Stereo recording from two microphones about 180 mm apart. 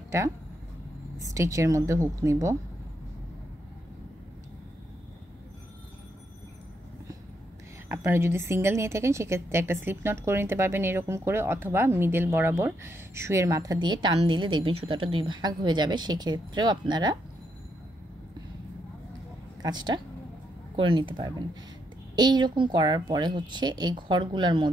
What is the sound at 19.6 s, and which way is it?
A woman's voice, 25° right (ahead or behind).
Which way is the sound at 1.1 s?
20° right (ahead or behind).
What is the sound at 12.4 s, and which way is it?
A woman's voice, 10° right (ahead or behind).